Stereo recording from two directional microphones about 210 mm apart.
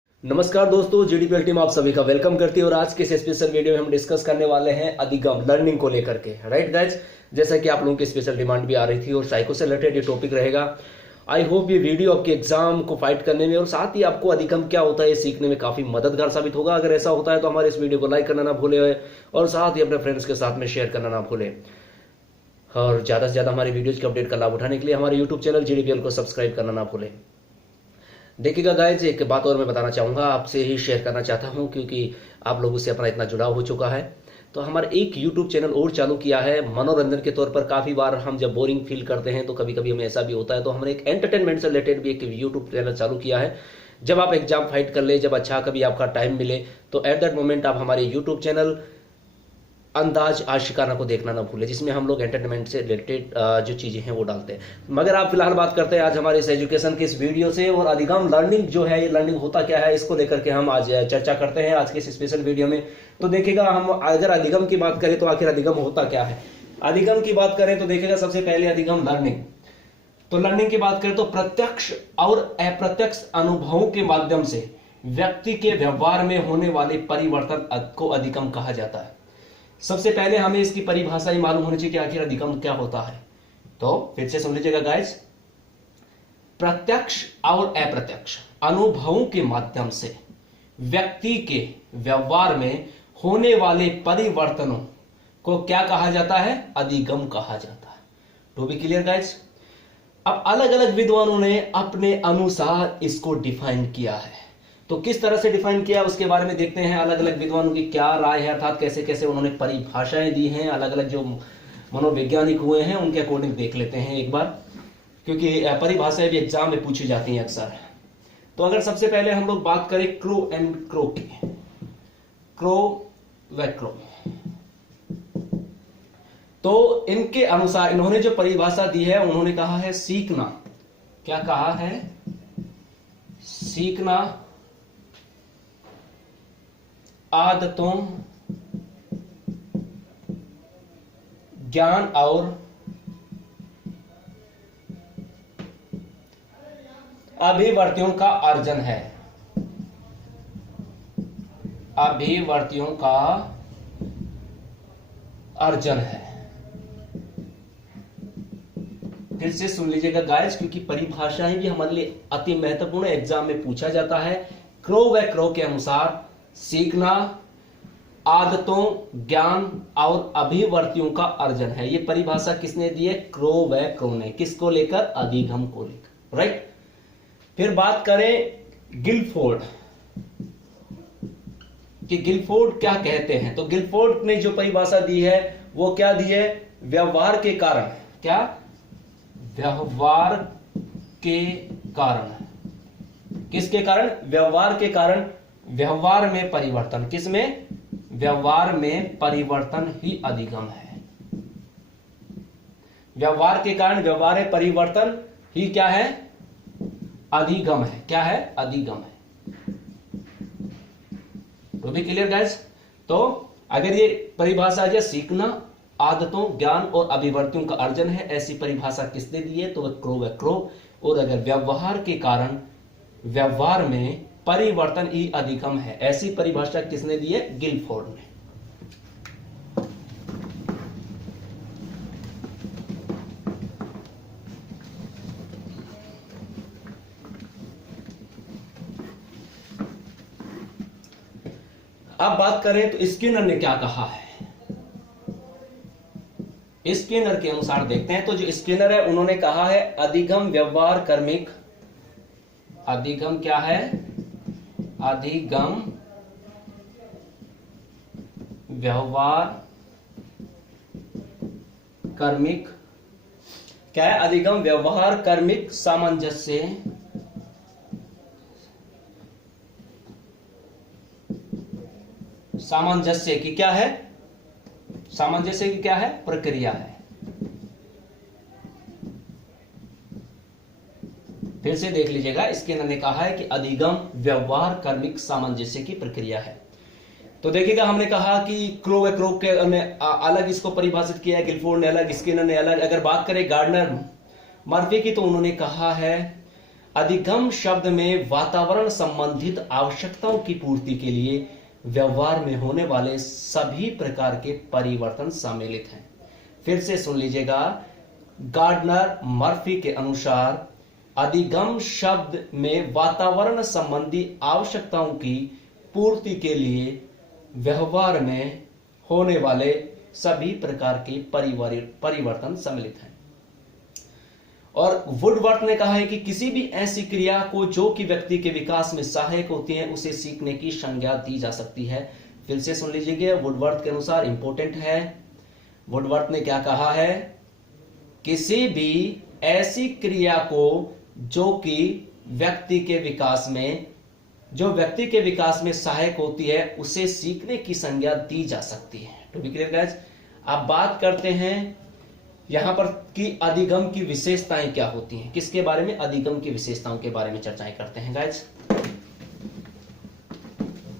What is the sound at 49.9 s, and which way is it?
A man's voice, centre (ahead or behind).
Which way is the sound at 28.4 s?
5° left (ahead or behind).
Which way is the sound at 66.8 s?
40° left (ahead or behind).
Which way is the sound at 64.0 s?
15° left (ahead or behind).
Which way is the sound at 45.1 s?
5° left (ahead or behind).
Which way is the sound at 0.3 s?
10° left (ahead or behind).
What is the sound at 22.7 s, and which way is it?
A man's voice, 10° left (ahead or behind).